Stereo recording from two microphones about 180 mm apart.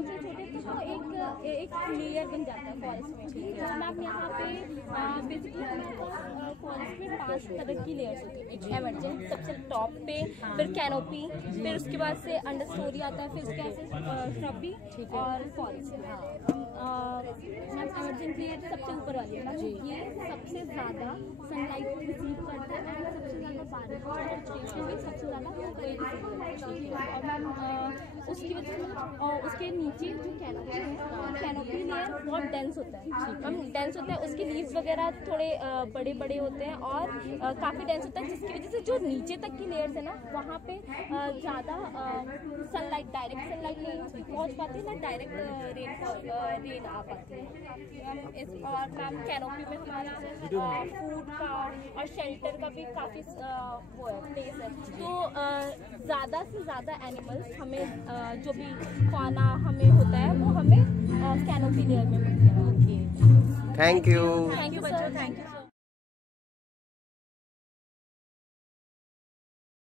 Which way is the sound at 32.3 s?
25° left (ahead or behind).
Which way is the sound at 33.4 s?
5° left (ahead or behind).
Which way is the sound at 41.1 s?
5° left (ahead or behind).